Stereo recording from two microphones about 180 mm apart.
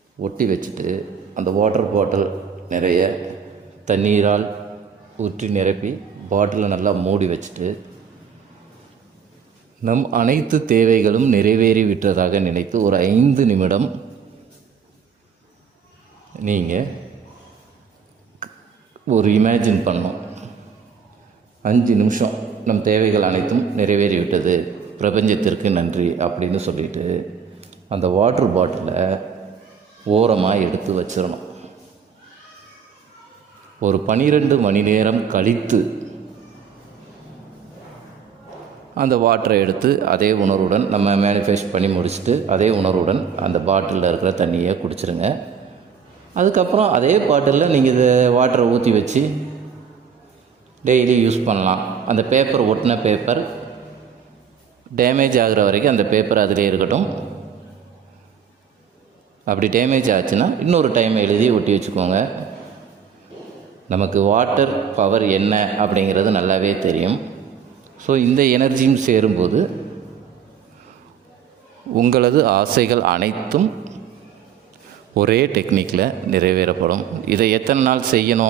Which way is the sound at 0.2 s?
50° right (ahead or behind).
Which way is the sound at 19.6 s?
40° right (ahead or behind).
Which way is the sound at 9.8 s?
50° right (ahead or behind).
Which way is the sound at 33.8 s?
45° right (ahead or behind).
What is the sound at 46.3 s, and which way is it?
A man's voice, 45° right (ahead or behind).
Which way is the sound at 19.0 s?
40° right (ahead or behind).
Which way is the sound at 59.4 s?
50° right (ahead or behind).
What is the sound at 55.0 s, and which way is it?
A man's voice, 50° right (ahead or behind).